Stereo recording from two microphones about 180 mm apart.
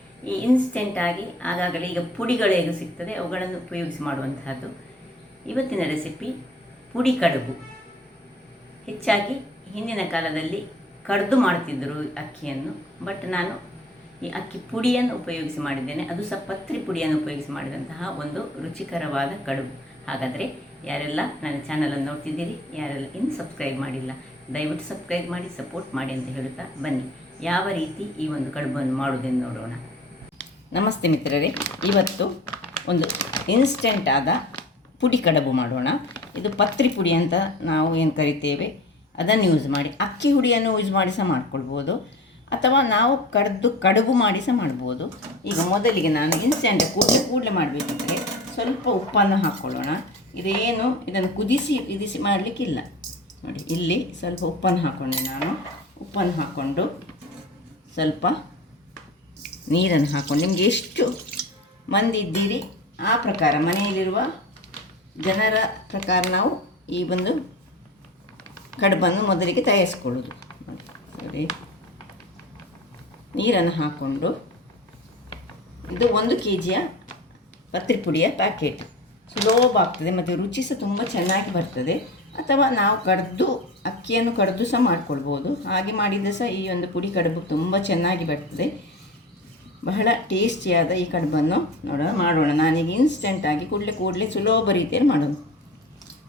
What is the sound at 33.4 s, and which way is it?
Speech, 75° left (ahead or behind).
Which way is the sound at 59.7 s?
80° left.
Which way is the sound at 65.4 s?
75° left (ahead or behind).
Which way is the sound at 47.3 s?
75° left (ahead or behind).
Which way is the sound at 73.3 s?
80° left.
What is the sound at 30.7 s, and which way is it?
Speech, 75° left (ahead or behind).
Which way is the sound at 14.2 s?
5° left (ahead or behind).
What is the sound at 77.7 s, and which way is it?
Speech, 80° left.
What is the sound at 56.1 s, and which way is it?
Speech, 65° left (ahead or behind).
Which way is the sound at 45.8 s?
60° left (ahead or behind).